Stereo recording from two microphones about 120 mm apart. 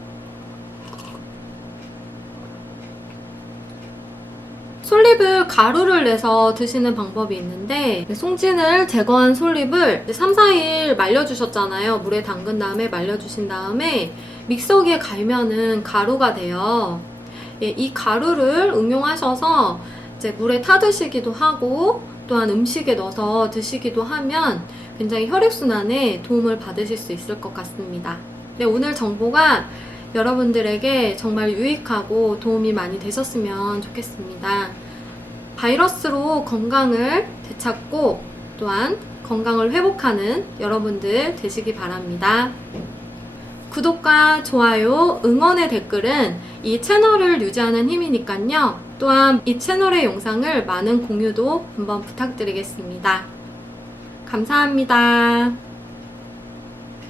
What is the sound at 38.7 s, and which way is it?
A woman's voice, centre (ahead or behind).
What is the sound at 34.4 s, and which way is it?
A woman's voice, centre (ahead or behind).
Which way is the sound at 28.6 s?
5° left (ahead or behind).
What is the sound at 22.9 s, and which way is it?
A woman's voice, 5° left (ahead or behind).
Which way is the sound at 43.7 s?
5° left (ahead or behind).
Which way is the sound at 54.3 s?
Centre (ahead or behind).